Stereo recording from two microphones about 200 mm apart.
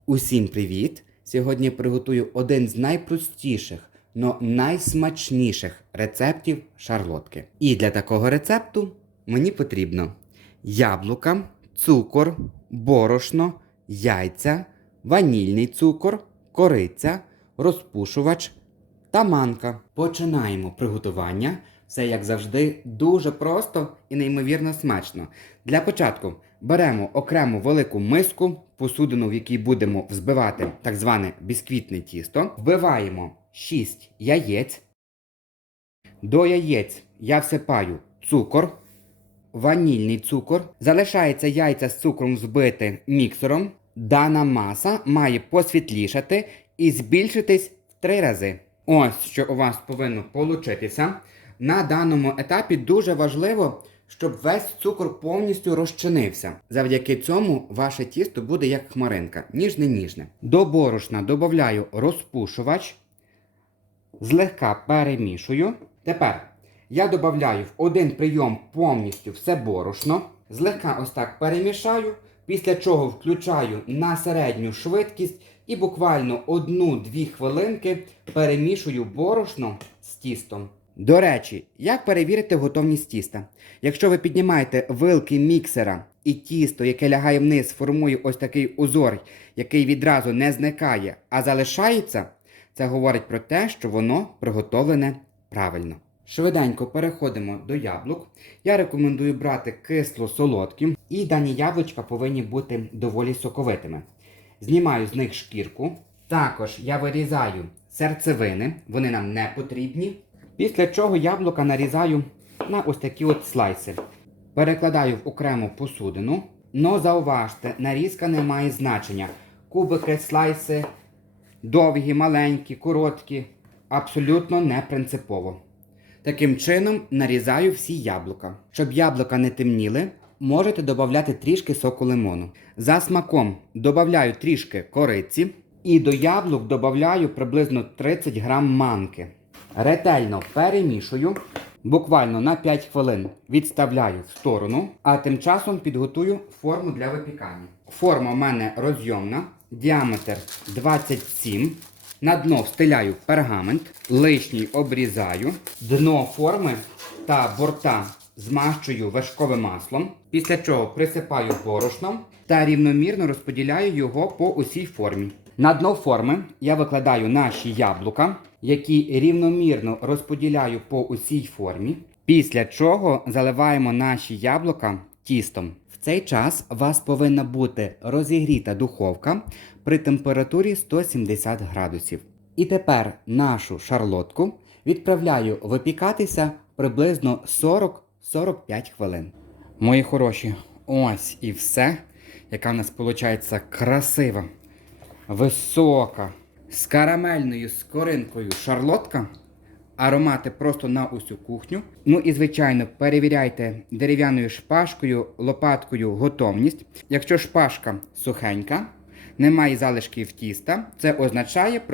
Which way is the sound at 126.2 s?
50° left (ahead or behind).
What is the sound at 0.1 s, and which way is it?
Speech, 35° right (ahead or behind).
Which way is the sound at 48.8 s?
30° left (ahead or behind).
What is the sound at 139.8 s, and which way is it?
Speech, 30° left (ahead or behind).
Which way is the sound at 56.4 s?
45° right (ahead or behind).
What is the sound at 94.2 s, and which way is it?
Speech, 40° left (ahead or behind).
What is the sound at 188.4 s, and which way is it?
Speech, 35° left (ahead or behind).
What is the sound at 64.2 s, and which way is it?
Speech, 35° left (ahead or behind).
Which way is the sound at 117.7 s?
35° left (ahead or behind).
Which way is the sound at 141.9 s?
35° left (ahead or behind).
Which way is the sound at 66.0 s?
35° right (ahead or behind).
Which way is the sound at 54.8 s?
Centre (ahead or behind).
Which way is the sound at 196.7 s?
45° left (ahead or behind).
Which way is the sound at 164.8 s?
40° left (ahead or behind).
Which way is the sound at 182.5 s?
25° left (ahead or behind).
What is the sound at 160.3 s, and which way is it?
Speech, 55° left (ahead or behind).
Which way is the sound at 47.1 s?
45° left (ahead or behind).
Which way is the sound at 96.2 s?
25° left (ahead or behind).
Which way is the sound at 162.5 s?
45° left (ahead or behind).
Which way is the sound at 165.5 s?
25° left (ahead or behind).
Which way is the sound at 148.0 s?
40° left (ahead or behind).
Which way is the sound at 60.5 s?
40° left (ahead or behind).